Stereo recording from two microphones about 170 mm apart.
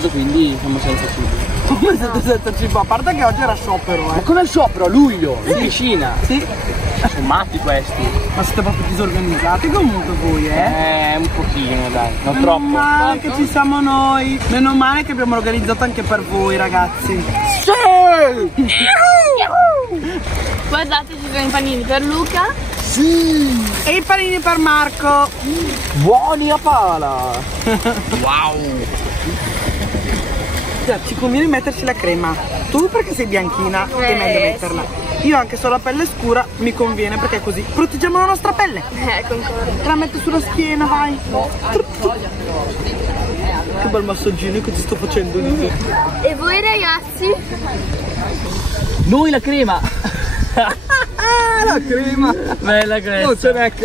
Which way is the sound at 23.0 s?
20° right (ahead or behind).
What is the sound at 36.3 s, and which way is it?
Speech, centre (ahead or behind).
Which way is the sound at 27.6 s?
10° left (ahead or behind).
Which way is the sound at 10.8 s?
20° right (ahead or behind).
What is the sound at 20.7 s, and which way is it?
Speech, 5° right (ahead or behind).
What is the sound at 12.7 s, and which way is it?
Speech, centre (ahead or behind).